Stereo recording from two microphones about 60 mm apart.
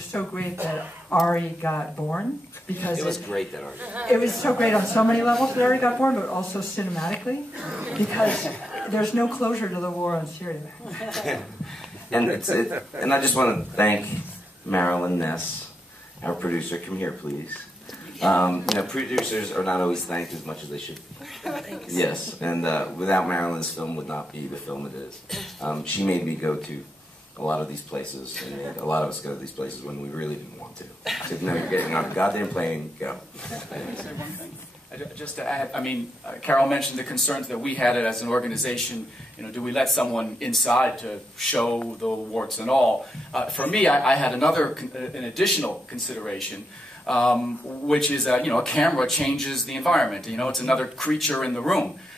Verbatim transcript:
So great that Ari got born, because it was it, great that Ari got It was so great on so many levels that Ari got born, but also cinematically, because there's no closure to the war on Syria. and it's, it, and I just want to thank Marilyn Ness, our producer. Come here, please. Um, you know, producers are not always thanked as much as they should be. Yes, and uh, without Marilyn, this film would not be the film it is. Um, she made me go to a lot of these places, and a lot of us go to these places when we really didn't want to. I said, no, you're getting on a goddamn plane, go. Just to add, I mean, uh, Carol mentioned the concerns that we had as an organization. You know, do we let someone inside to show the warts and all? Uh, for me, I, I had another, con an additional consideration, um, which is that, you know, a camera changes the environment. You know, it's another creature in the room.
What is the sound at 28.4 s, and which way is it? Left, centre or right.
Speech, centre.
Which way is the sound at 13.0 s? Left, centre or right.
Left.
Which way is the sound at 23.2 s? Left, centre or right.
Left.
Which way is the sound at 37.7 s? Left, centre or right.
Left.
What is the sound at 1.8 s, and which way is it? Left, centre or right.
Speech, centre.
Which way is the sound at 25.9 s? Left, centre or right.
Left.